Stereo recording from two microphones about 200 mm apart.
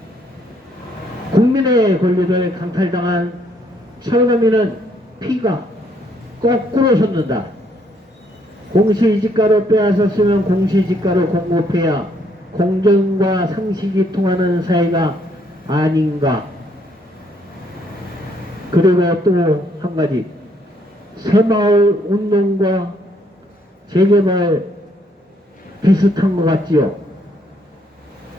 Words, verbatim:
국민의 권리를 강탈당한 철거민은 피가 거꾸로 솟는다. 공시지가로 빼앗았으면 공시지가로 공급해야 공정과 상식이 통하는 사회가 아닌가. 그리고 또 한 가지, 새마을 운동과 재개발 비슷한 것 같지요.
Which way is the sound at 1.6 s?
20° right (ahead or behind).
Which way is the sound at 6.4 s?
20° right (ahead or behind).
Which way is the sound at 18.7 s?
20° right (ahead or behind).